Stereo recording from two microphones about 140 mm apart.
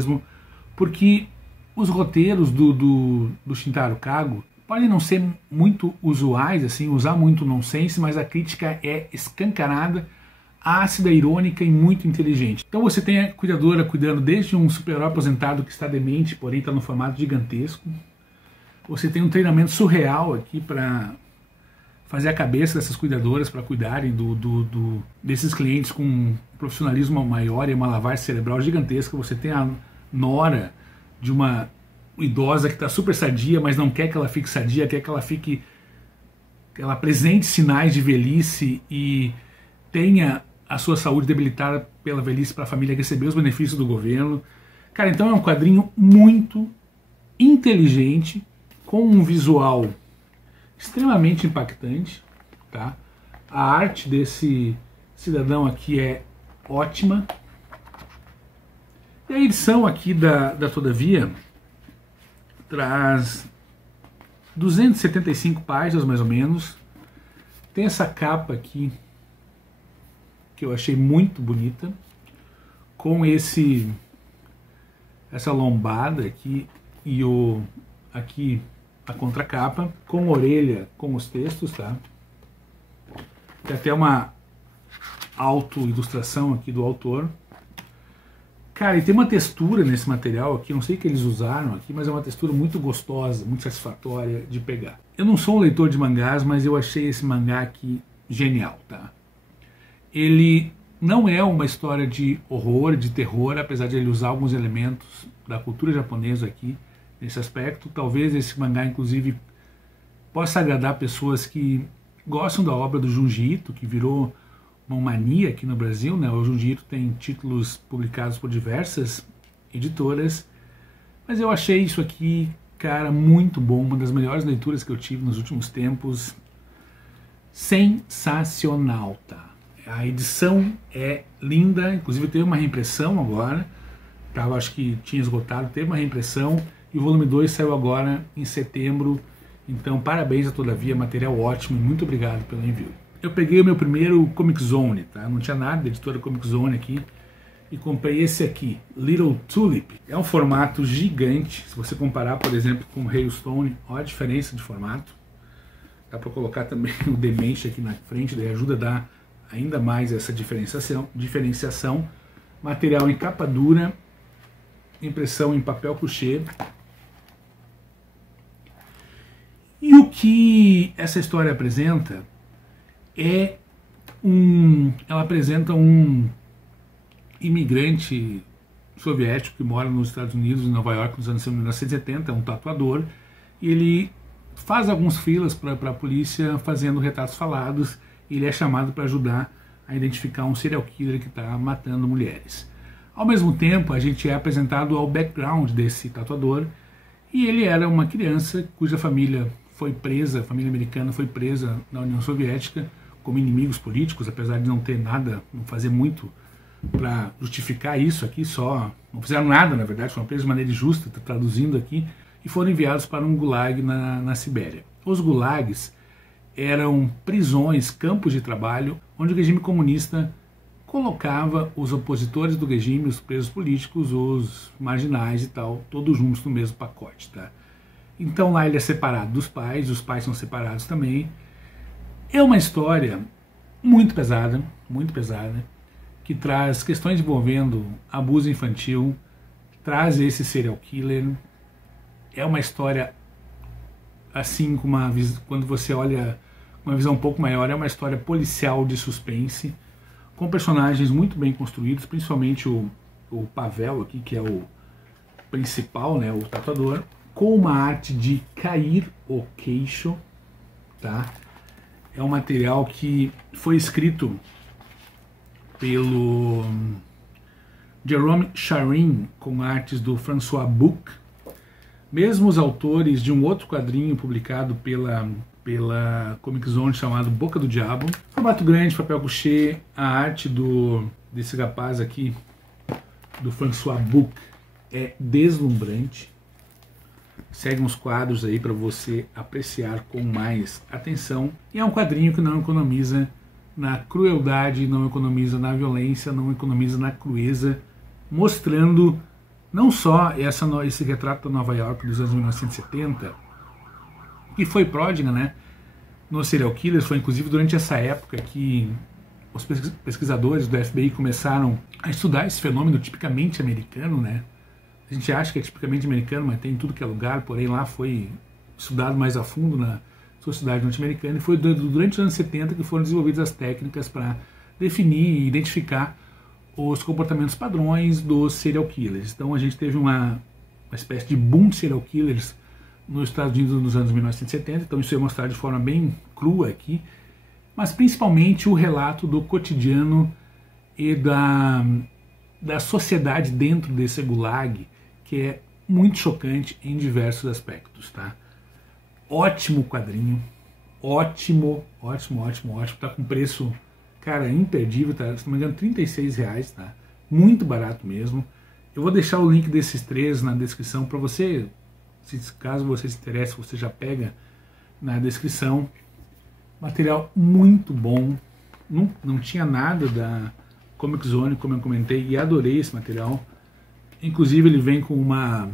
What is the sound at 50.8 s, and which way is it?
Speech, centre (ahead or behind).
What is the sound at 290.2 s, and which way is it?
Speech, 15° left (ahead or behind).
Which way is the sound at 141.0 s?
Centre (ahead or behind).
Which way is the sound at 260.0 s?
25° right (ahead or behind).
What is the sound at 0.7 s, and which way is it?
Speech, 10° right (ahead or behind).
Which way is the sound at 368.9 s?
Centre (ahead or behind).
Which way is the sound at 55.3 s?
5° right (ahead or behind).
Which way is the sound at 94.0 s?
5° right (ahead or behind).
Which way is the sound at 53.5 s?
5° right (ahead or behind).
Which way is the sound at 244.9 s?
5° right (ahead or behind).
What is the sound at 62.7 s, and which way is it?
Speech, 5° right (ahead or behind).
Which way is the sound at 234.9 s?
10° right (ahead or behind).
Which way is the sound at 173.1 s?
15° right (ahead or behind).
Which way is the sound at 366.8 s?
20° right (ahead or behind).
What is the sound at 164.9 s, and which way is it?
Speech, centre (ahead or behind).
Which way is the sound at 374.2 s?
5° right (ahead or behind).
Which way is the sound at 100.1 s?
10° right (ahead or behind).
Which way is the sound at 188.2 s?
15° right (ahead or behind).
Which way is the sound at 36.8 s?
10° right (ahead or behind).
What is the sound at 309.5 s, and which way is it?
Speech, 10° right (ahead or behind).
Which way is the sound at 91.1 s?
20° right (ahead or behind).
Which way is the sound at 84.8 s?
25° right (ahead or behind).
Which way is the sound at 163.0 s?
5° right (ahead or behind).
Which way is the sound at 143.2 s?
5° right (ahead or behind).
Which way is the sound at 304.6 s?
10° right (ahead or behind).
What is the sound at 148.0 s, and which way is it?
Speech, 15° right (ahead or behind).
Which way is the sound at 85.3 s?
5° right (ahead or behind).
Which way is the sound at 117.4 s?
10° right (ahead or behind).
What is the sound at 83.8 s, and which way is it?
Speech, 5° right (ahead or behind).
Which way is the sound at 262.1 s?
5° right (ahead or behind).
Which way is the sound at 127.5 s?
Centre (ahead or behind).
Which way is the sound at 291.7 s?
20° right (ahead or behind).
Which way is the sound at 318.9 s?
20° right (ahead or behind).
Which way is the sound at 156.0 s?
5° right (ahead or behind).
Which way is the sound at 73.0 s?
5° right (ahead or behind).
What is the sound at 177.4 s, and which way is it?
Speech, 10° right (ahead or behind).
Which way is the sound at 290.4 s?
Centre (ahead or behind).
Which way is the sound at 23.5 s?
5° right (ahead or behind).